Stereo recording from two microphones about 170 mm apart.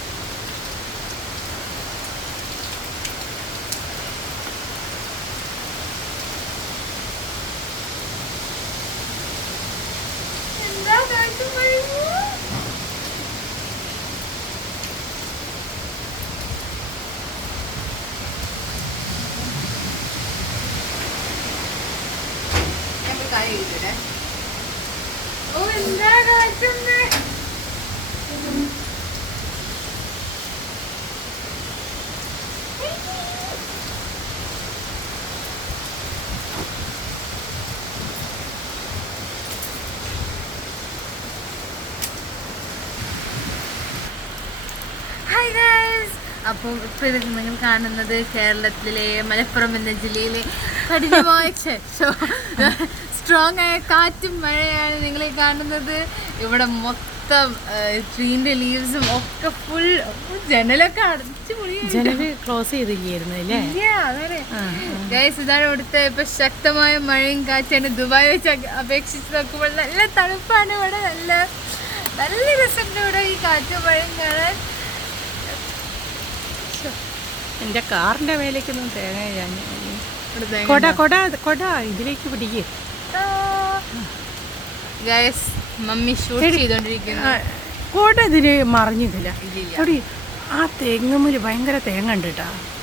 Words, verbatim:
അപ്പം ഇപ്പൊ നിങ്ങൾ കാണുന്നത് കേരളത്തിലെ മലപ്പുറം എന്ന ജില്ലയിലെ കഠിനമായ സ്ട്രോങ് ആയ കാറ്റും മഴയാണ് നിങ്ങൾ കാണുന്നത്. ഇവിടെ മൊത്തം ട്രീന്റെ ലീവ്സും ഒക്കെ ഫുൾ ജനലൊക്കെ അടച്ചു ജനല് ക്ലോസ് ചെയ്തിരിക്കുന്നു അല്ലേ? ഗൈസ്, ഇതാണ് ഇവിടുത്തെ ഇപ്പൊ ശക്തമായ മഴയും കാറ്റാണ്. ദുബായ് വെച്ച് അപേക്ഷിച്ച് നോക്കുമ്പോൾ നല്ല തണുപ്പാണ് ഇവിടെ. നല്ല നല്ല രസമുണ്ട് ഇവിടെ ഈ കാറ്റും മഴയും കാണാൻ. എൻ്റെ കാറിൻ്റെ മേലേക്കൊന്നും തേങ്ങ ഞാൻ കൊട കൊട കൊട ഇതിലേക്ക് പിടിക്കുക. Guys, mummy shoot ചെയ്തോണ്ടിരിക്കുന്നു. കൊട ഇതില് മറിഞ്ഞിട്ടില്ല. ആ തെങ്ങുമ്മില് ഭയങ്കര തേങ്ങ ഉണ്ട് കേട്ടാ.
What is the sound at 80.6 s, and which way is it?
Speech, 5° left (ahead or behind).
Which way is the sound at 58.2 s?
90° left.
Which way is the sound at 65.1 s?
15° left (ahead or behind).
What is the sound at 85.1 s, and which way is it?
Speech, 20° left (ahead or behind).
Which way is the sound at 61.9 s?
10° left (ahead or behind).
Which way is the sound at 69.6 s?
10° left (ahead or behind).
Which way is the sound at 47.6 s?
15° left (ahead or behind).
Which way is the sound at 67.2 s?
5° left (ahead or behind).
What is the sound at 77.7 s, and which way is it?
Speech, 5° right (ahead or behind).